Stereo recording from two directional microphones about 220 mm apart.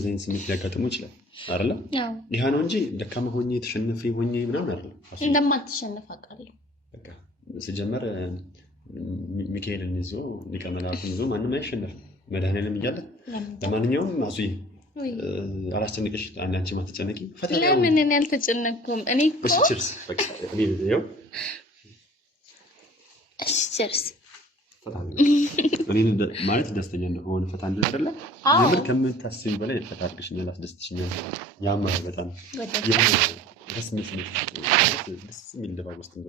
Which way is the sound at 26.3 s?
25° left (ahead or behind).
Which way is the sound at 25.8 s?
45° left (ahead or behind).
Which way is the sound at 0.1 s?
35° left (ahead or behind).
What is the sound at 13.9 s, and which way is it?
A woman's voice, 50° left (ahead or behind).